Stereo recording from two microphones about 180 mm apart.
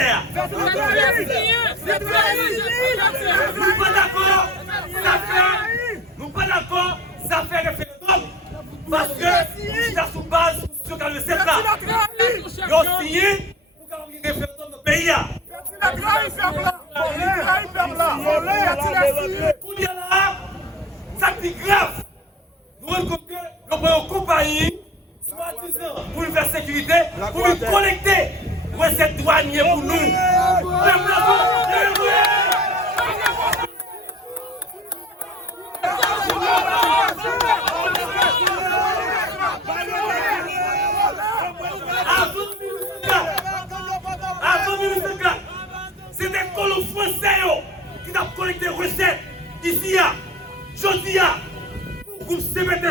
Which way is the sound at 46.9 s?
15° right (ahead or behind).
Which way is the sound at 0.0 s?
Centre (ahead or behind).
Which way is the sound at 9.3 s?
15° left (ahead or behind).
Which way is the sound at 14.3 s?
Centre (ahead or behind).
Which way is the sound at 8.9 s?
Centre (ahead or behind).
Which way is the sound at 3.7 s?
15° right (ahead or behind).